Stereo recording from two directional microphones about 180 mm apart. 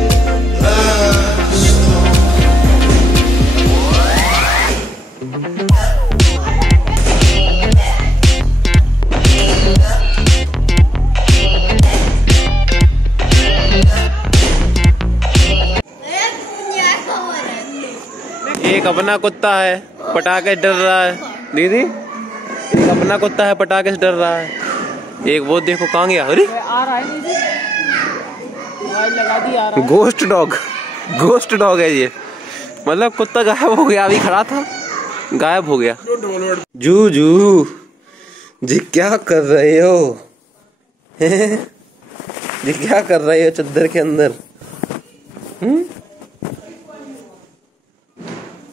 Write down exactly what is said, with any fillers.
एक अपना कुत्ता है पटाखे डर रहा है दीदी, एक अपना कुत्ता है पटाखे से डर रहा है, एक वो देखो कहाँ गया, अरे आ रहा है लगा दी आ रहा है। गोस्ट डॉग, गोस्ट डॉग है ये, मतलब कुत्ता गायब हो गया, अभी खड़ा था गायब हो गया। जूजू जी क्या कर रहे हो जी क्या कर रहे हो चद्दर के अंदर? हम्म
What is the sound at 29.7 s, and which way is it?
Speech, 20° left (ahead or behind).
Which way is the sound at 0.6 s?
Centre (ahead or behind).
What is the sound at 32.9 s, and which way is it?
Speech, 5° left (ahead or behind).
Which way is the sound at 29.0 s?
35° left (ahead or behind).